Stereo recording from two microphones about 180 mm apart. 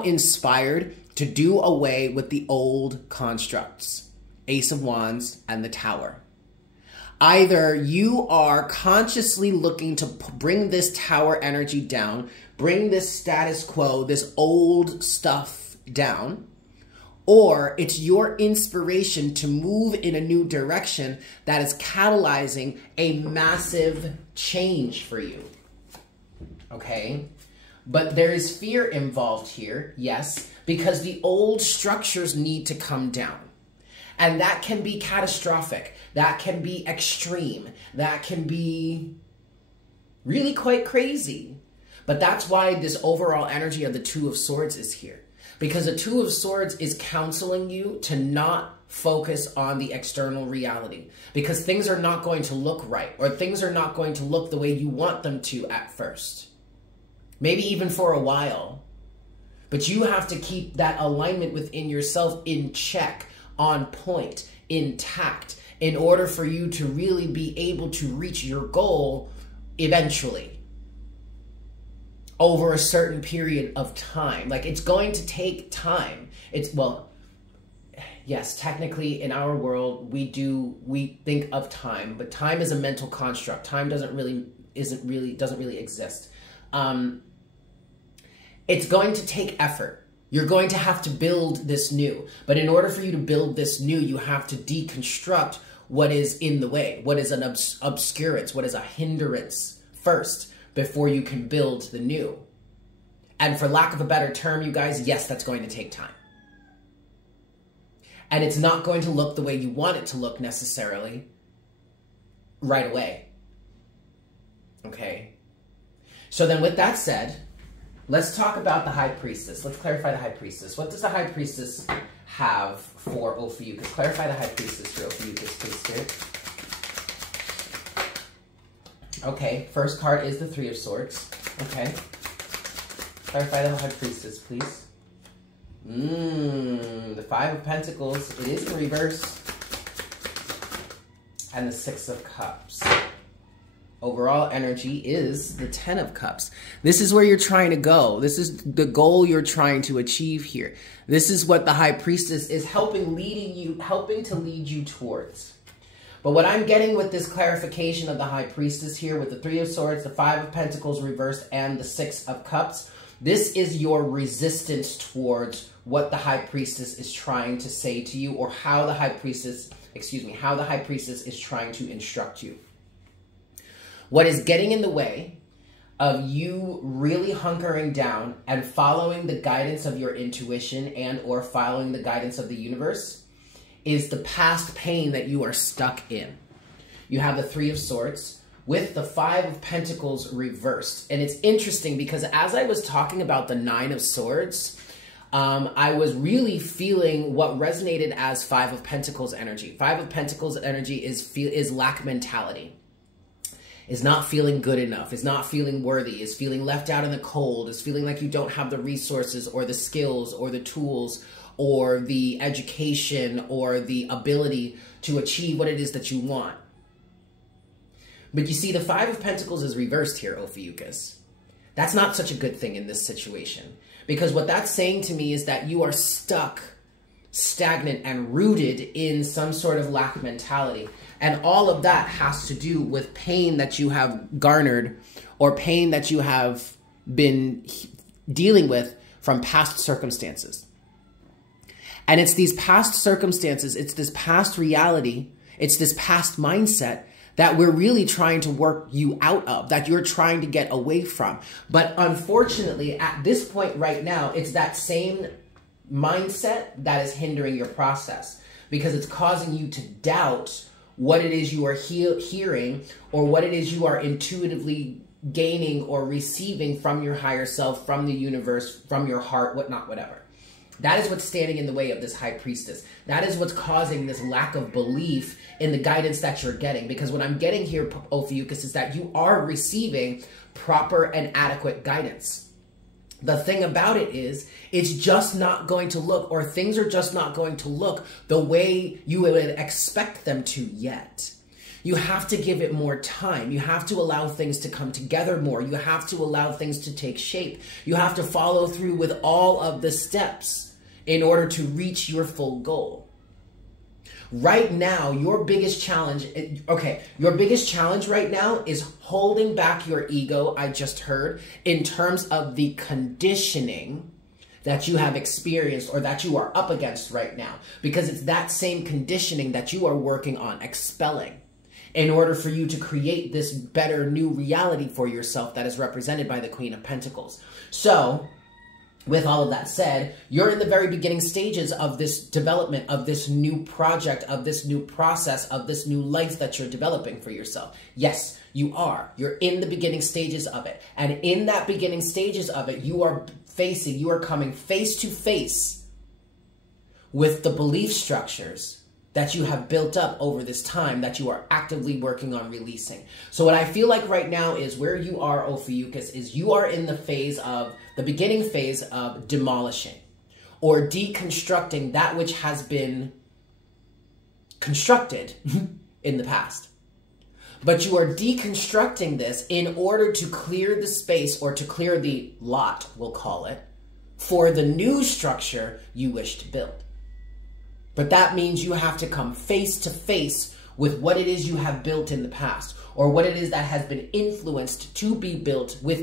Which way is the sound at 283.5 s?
50° left (ahead or behind).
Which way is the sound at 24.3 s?
55° left (ahead or behind).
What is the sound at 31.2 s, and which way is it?
Speech, 50° left (ahead or behind).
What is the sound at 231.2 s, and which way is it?
Speech, 55° left (ahead or behind).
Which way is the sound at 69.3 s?
45° left (ahead or behind).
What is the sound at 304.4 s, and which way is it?
A man's voice, 50° left (ahead or behind).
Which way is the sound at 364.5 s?
30° left (ahead or behind).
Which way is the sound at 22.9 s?
70° left (ahead or behind).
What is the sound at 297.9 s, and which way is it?
A man's voice, 50° left (ahead or behind).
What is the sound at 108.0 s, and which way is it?
Speech, 40° left (ahead or behind).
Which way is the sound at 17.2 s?
45° left (ahead or behind).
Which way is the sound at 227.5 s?
50° left (ahead or behind).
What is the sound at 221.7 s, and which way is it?
Speech, 45° left (ahead or behind).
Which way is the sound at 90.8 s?
40° left (ahead or behind).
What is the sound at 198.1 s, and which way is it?
Speech, 50° left (ahead or behind).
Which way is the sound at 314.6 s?
40° left (ahead or behind).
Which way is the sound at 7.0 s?
50° left (ahead or behind).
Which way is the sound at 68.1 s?
40° left (ahead or behind).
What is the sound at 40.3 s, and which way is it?
A woman's voice, 40° left (ahead or behind).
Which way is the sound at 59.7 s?
40° left (ahead or behind).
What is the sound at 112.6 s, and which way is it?
Speech, 40° left (ahead or behind).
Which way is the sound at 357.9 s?
35° left (ahead or behind).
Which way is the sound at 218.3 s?
45° left (ahead or behind).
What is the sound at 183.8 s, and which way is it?
Speech, 40° left (ahead or behind).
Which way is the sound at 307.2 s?
30° left (ahead or behind).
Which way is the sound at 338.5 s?
35° left (ahead or behind).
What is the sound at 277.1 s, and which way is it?
Speech, 50° left (ahead or behind).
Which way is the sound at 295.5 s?
50° left (ahead or behind).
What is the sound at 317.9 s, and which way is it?
Speech, 45° left (ahead or behind).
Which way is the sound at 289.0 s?
50° left (ahead or behind).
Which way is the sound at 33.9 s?
40° left (ahead or behind).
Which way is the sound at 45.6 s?
45° left (ahead or behind).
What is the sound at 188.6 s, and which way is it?
Speech, 45° left (ahead or behind).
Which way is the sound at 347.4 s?
35° left (ahead or behind).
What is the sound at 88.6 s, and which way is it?
Speech, 40° left (ahead or behind).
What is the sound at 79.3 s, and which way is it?
Speech, 35° left (ahead or behind).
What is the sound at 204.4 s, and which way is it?
Speech, 45° left (ahead or behind).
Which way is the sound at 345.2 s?
35° left (ahead or behind).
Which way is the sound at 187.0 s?
45° left (ahead or behind).